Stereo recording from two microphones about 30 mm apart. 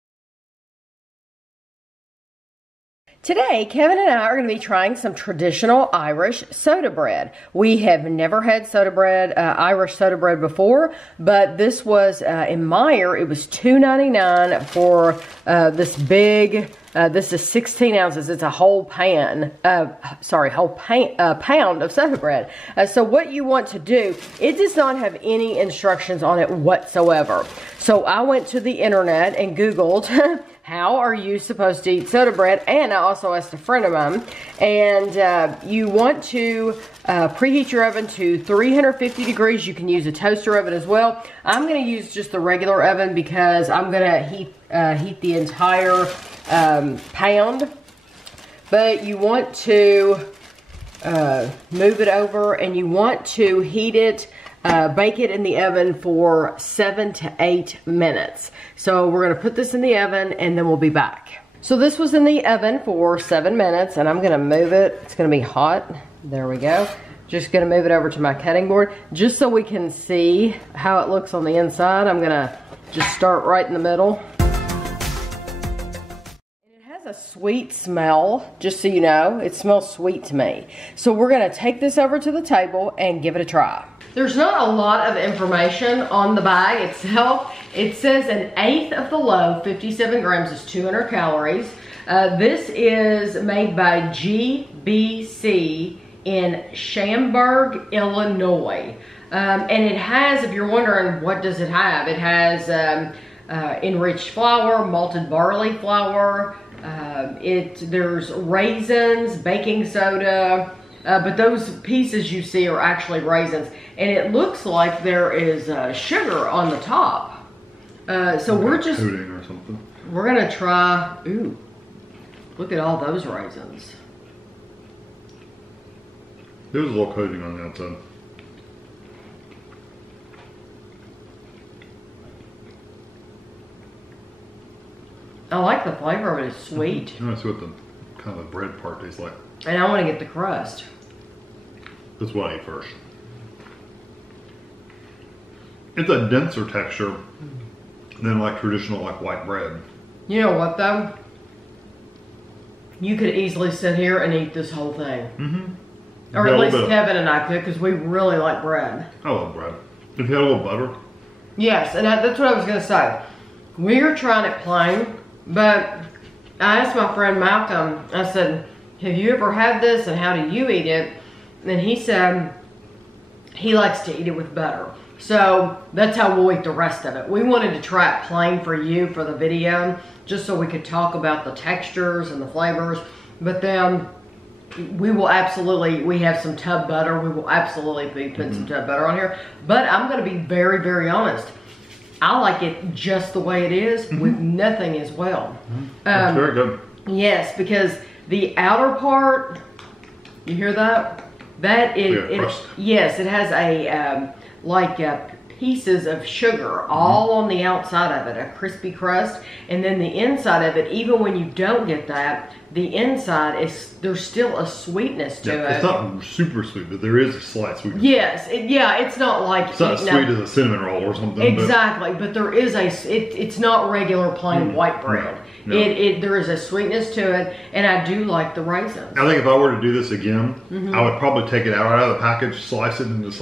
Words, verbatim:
Today, Kevin and I are going to be trying some traditional Irish soda bread. We have never had soda bread, uh, Irish soda bread before, but this was uh, in Meijer. It was two ninety-nine for uh, this big. Uh, this is sixteen ounces. It's a whole pan. Uh, sorry, whole pan, uh, pound of soda bread. Uh, so what you want to do? It does not have any instructions on it whatsoever. So I went to the internet and Googled. How are you supposed to eat soda bread? And I also asked a friend of mine. And uh, you want to uh, preheat your oven to three hundred fifty degrees. You can use a toaster oven as well. I'm going to use just the regular oven because I'm going to heat, uh, heat the entire um, pound. But you want to uh, move it over and you want to heat it. Uh, bake it in the oven for seven to eight minutes. So we're going to put this in the oven and then we'll be back. So this was in the oven for seven minutes and I'm going to move it. It's going to be hot. There we go. Just going to move it over to my cutting board just so we can see how it looks on the inside. I'm going to just start right in the middle. A sweet smell, just so you know. It smells sweet to me. So we're going to take this over to the table and give it a try. There's not a lot of information on the bag itself. It says an eighth of the loaf, fifty-seven grams, is two hundred calories. Uh, this is made by G B C in Schaumburg, Illinois. Um, and it has, if you're wondering what does it have, it has um, uh, enriched flour, malted barley flour, Uh, it there's raisins, baking soda, uh, but those pieces you see are actually raisins, and it looks like there is uh, sugar on the top. Uh, so like we're just coating or something. We're gonna try. Ooh, look at all those raisins. There's a little coating on the outside. I like the flavor of it. It's sweet. Mm-hmm. That's what the kind of the bread part tastes like. And I want to get the crust. That's what I ate first. It's a denser texture than like traditional like white bread. You know what though? You could easily sit here and eat this whole thing. Mm-hmm. Or at least Kevin and I could, because we really like bread. I love bread. If you had a little butter. Yes, and that, that's what I was going to say. We are trying it plain. But I asked my friend Malcolm, I said, have you ever had this and how do you eat it? And he said he likes to eat it with butter. So that's how we'll eat the rest of it. We wanted to try it plain for you for the video, just so we could talk about the textures and the flavors. But then we will absolutely, we have some tub butter. We will absolutely be putting mm-hmm. some tub butter on here. But I'm going to be very, very honest. I like it just the way it is, mm-hmm. with nothing as well. Mm-hmm. That's um, very good. Yes, because the outer part, you hear that? That is, yeah, it, yes, it has a um, like uh, pieces of sugar mm-hmm. all on the outside of it, a crispy crust, and then the inside of it. Even when you don't get that, the inside is there's still a sweetness to yeah, it. It's not super sweet, but there is a slight sweetness. Yes, it, yeah, it's not like it's not as sweet as a cinnamon roll or something. Exactly, but, but there is a. It, it's not regular plain mm, white bread. No, no. It, it there is a sweetness to it, and I do like the raisins. I think if I were to do this again, mm-hmm. I would probably take it out, out of the package, slice it into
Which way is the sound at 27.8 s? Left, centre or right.
Right.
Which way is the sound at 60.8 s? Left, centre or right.
Right.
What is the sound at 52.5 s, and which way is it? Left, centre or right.
A woman's voice, right.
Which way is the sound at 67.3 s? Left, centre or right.
Right.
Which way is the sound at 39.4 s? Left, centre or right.
Right.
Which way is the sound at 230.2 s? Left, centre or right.
Centre.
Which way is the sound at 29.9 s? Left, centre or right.
Right.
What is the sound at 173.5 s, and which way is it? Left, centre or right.
A man's voice, centre.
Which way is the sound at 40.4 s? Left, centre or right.
Right.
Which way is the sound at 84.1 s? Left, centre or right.
Centre.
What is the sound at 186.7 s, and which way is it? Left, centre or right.
A woman's voice, centre.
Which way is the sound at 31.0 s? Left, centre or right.
Right.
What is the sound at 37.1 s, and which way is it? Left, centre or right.
A woman's voice, centre.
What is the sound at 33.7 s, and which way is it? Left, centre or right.
Speech, right.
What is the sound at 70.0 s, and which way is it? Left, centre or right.
Speech, right.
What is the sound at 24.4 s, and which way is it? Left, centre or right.
Speech, right.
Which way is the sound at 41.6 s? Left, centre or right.
Right.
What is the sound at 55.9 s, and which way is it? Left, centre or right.
A woman's voice, right.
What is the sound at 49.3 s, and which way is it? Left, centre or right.
A woman's voice, right.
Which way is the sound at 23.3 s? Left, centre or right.
Right.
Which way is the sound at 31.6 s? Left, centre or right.
Right.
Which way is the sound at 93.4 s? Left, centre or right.
Centre.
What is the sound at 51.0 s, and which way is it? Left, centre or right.
Speech, centre.